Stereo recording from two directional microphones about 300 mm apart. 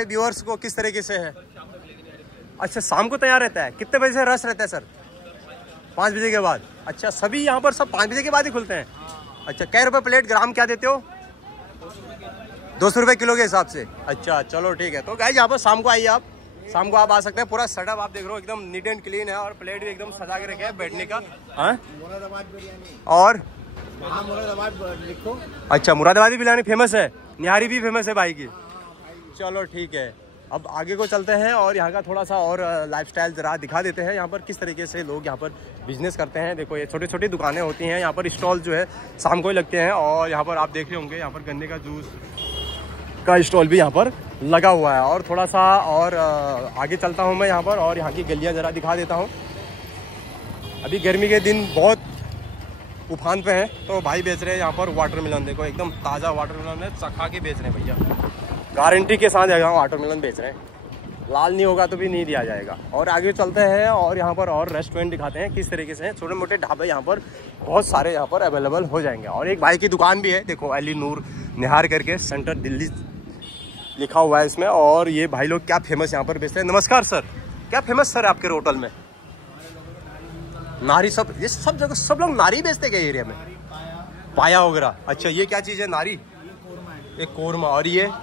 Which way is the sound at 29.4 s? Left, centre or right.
Centre.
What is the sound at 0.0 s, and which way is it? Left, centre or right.
Speech, centre.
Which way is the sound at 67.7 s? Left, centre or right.
Centre.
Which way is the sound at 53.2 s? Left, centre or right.
Centre.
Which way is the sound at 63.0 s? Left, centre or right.
Centre.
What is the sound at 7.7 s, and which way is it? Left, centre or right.
Speech, centre.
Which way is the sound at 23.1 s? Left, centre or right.
Centre.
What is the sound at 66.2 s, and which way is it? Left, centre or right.
Speech, centre.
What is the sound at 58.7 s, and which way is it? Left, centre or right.
Speech, centre.